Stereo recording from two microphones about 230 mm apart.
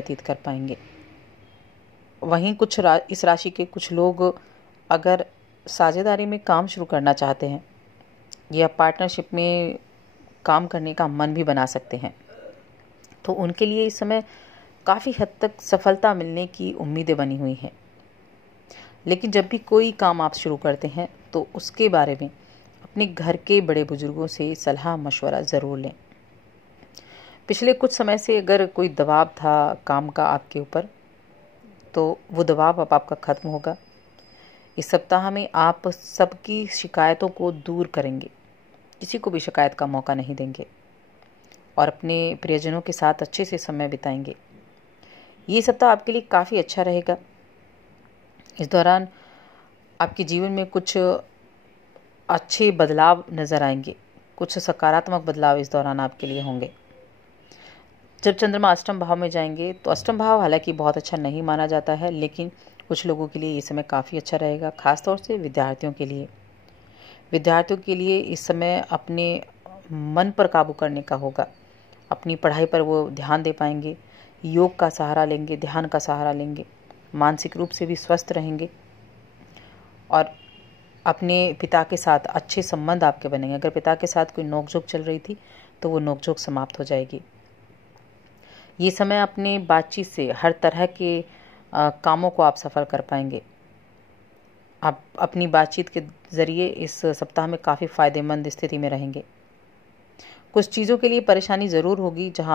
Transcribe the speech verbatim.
व्यतीत कर पाएंगे। वहीं कुछ रा, इस राशि के कुछ लोग अगर साझेदारी में काम शुरू करना चाहते हैं या पार्टनरशिप में काम करने का मन भी बना सकते हैं, तो उनके लिए इस समय काफ़ी हद तक सफलता मिलने की उम्मीदें बनी हुई हैं। लेकिन जब भी कोई काम आप शुरू करते हैं तो उसके बारे में अपने घर के बड़े बुजुर्गों से सलाह मशवरा ज़रूर लें। पिछले कुछ समय से अगर कोई दबाव था काम का आपके ऊपर, तो वो दबाव अब आपका ख़त्म होगा। इस सप्ताह में आप सबकी शिकायतों को दूर करेंगे, किसी को भी शिकायत का मौका नहीं देंगे और अपने प्रियजनों के साथ अच्छे से समय बिताएंगे। ये सप्ताह आपके लिए काफ़ी अच्छा रहेगा। इस दौरान आपके जीवन में कुछ अच्छे बदलाव नज़र आएंगे, कुछ सकारात्मक बदलाव इस दौरान आपके लिए होंगे। जब चंद्रमा अष्टम भाव में जाएंगे तो अष्टम भाव हालांकि बहुत अच्छा नहीं माना जाता है, लेकिन कुछ लोगों के लिए ये समय काफ़ी अच्छा रहेगा, खासतौर से विद्यार्थियों के लिए। विद्यार्थियों के लिए इस समय अपने मन पर काबू करने का होगा, अपनी पढ़ाई पर वो ध्यान दे पाएंगे, योग का सहारा लेंगे, ध्यान का सहारा लेंगे, मानसिक रूप से भी स्वस्थ रहेंगे और अपने पिता के साथ अच्छे संबंध आपके बनेंगे। अगर पिता के साथ कोई नोकझोंक चल रही थी तो वो नोकझोंक समाप्त हो जाएगी। ये समय अपने बातचीत से हर तरह के आ, कामों को आप सफल कर पाएंगे। आप अपनी बातचीत के ज़रिए इस सप्ताह में काफ़ी फ़ायदेमंद स्थिति में रहेंगे। कुछ चीज़ों के लिए परेशानी ज़रूर होगी, जहां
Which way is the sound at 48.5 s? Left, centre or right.
Centre.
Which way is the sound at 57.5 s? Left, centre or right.
Centre.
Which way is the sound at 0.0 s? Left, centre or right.
Centre.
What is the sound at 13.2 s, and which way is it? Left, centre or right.
Speech, centre.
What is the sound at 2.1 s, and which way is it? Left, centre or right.
Speech, centre.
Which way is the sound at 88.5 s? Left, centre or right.
Centre.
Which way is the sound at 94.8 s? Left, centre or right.
Centre.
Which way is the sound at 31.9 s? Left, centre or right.
Centre.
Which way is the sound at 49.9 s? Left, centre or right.
Centre.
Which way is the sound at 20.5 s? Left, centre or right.
Centre.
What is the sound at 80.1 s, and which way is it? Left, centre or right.
Speech, centre.